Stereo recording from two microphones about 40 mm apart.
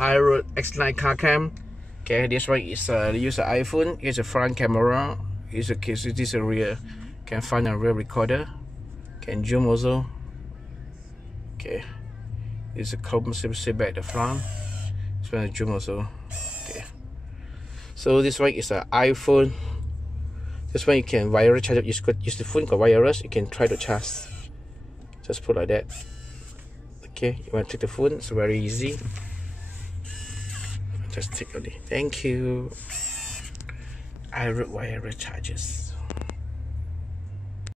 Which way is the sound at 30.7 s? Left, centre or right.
Centre.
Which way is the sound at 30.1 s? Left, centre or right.
Centre.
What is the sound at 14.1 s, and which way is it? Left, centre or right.
Speech, right.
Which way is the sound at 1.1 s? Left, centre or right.
Centre.